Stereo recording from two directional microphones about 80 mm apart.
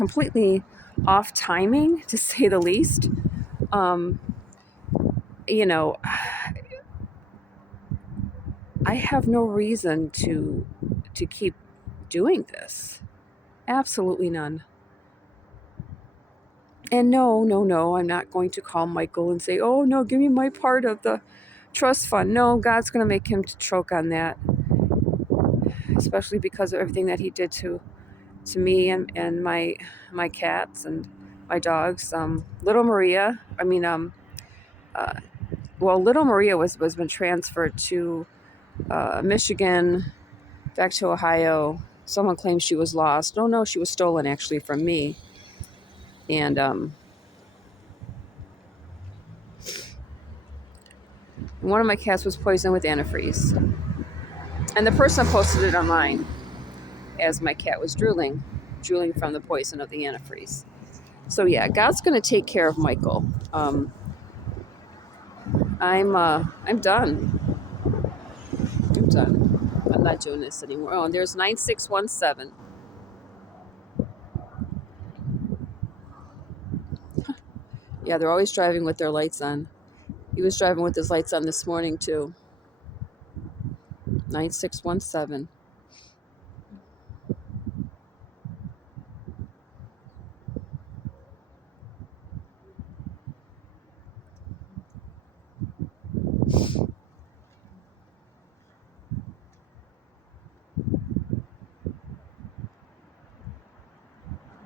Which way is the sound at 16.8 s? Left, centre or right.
Left.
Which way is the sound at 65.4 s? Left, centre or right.
Left.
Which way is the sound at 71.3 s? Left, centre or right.
Left.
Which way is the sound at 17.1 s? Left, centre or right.
Left.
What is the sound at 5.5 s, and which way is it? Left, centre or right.
Speech, left.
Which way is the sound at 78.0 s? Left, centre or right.
Left.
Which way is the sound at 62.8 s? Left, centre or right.
Left.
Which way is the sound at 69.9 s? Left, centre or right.
Left.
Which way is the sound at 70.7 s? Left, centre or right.
Left.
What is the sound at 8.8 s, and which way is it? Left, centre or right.
Speech, left.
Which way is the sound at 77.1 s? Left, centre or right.
Left.